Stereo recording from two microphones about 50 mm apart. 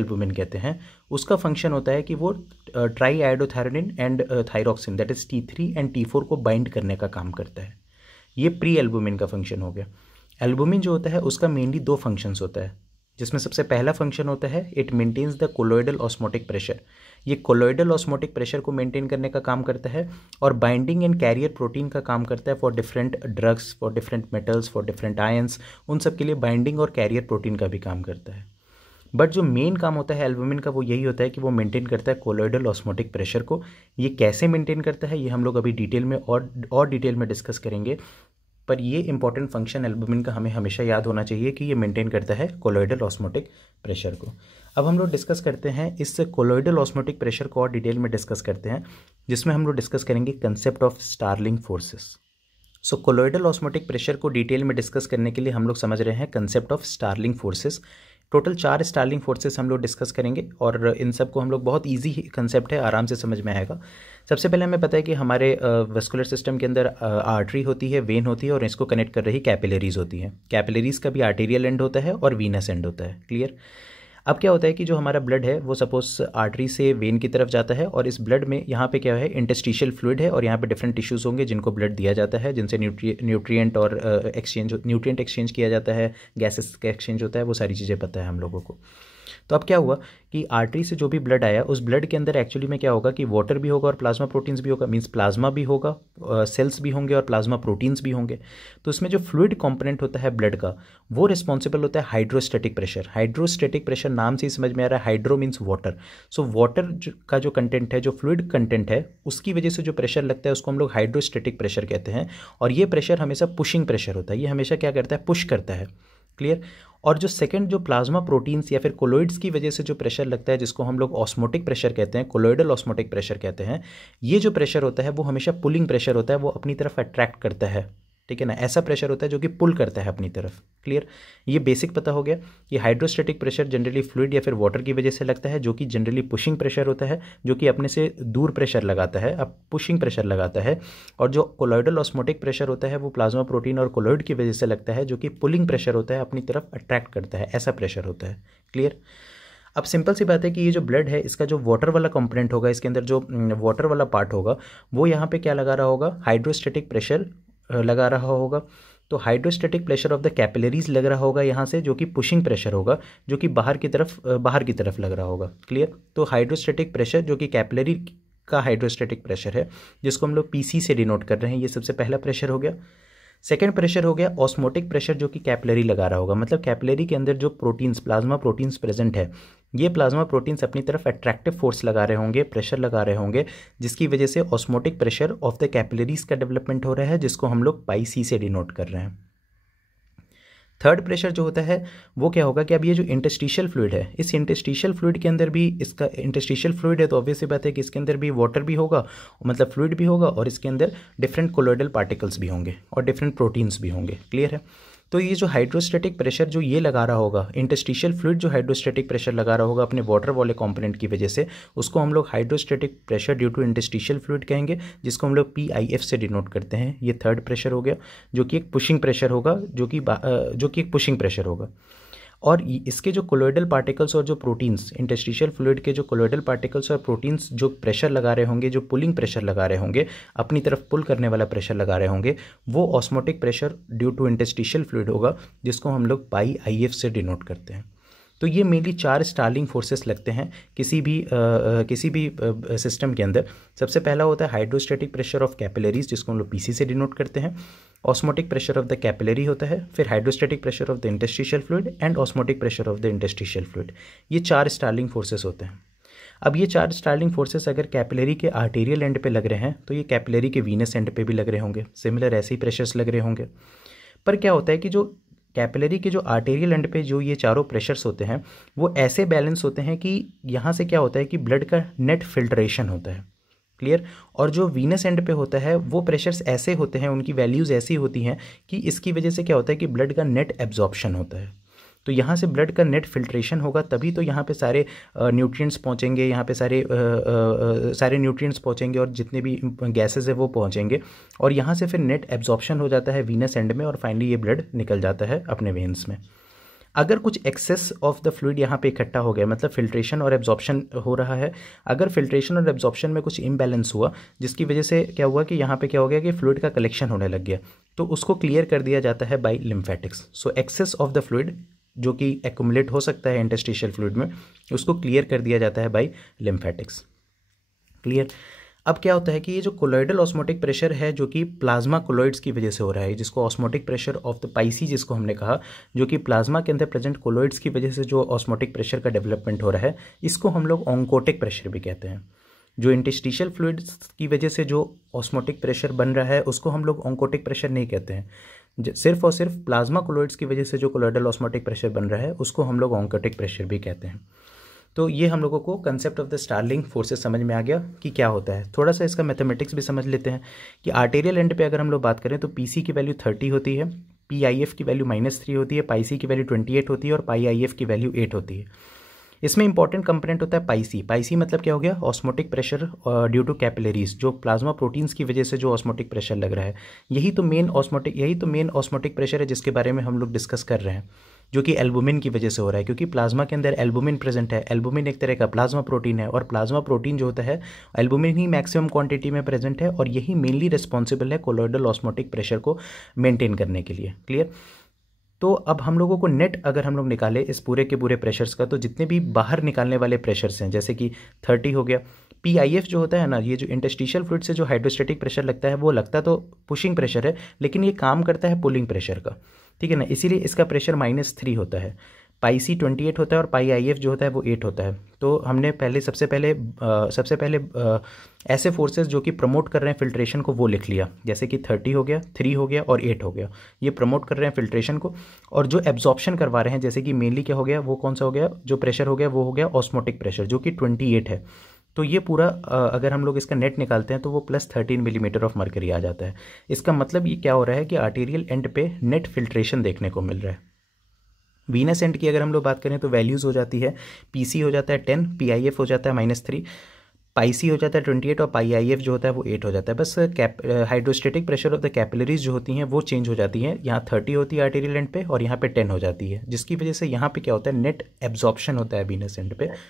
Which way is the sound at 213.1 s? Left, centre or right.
Centre.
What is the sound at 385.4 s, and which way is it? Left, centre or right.
Speech, left.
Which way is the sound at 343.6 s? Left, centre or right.
Left.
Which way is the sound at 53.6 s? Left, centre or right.
Centre.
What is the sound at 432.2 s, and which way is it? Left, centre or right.
Speech, centre.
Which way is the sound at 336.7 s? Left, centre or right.
Left.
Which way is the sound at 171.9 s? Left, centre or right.
Centre.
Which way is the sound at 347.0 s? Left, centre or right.
Right.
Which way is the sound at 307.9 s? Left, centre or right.
Centre.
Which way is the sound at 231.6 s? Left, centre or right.
Centre.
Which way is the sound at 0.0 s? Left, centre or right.
Centre.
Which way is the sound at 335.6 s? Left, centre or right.
Left.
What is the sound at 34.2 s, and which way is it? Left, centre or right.
Speech, left.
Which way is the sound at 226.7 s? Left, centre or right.
Left.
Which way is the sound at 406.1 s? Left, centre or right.
Centre.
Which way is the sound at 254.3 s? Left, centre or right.
Centre.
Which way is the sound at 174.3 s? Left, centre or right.
Centre.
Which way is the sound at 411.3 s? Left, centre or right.
Left.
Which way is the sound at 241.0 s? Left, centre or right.
Centre.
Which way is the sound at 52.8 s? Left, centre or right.
Right.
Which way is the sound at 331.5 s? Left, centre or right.
Left.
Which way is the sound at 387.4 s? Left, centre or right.
Left.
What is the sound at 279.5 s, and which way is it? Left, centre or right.
Speech, centre.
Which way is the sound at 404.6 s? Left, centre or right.
Left.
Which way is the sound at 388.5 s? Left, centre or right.
Centre.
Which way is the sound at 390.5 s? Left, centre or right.
Left.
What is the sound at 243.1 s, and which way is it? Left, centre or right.
Speech, right.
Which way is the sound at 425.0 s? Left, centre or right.
Centre.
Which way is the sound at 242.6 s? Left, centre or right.
Centre.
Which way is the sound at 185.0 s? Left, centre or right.
Centre.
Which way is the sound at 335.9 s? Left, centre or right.
Left.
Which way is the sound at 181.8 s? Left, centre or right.
Centre.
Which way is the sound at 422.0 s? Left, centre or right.
Left.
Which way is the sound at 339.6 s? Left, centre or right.
Left.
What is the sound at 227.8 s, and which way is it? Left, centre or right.
Speech, centre.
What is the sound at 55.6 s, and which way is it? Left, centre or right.
Speech, left.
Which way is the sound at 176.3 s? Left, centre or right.
Centre.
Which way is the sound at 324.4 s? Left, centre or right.
Left.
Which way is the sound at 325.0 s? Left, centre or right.
Centre.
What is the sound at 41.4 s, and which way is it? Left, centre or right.
Speech, centre.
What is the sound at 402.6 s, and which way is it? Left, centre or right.
Speech, left.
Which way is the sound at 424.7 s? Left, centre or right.
Centre.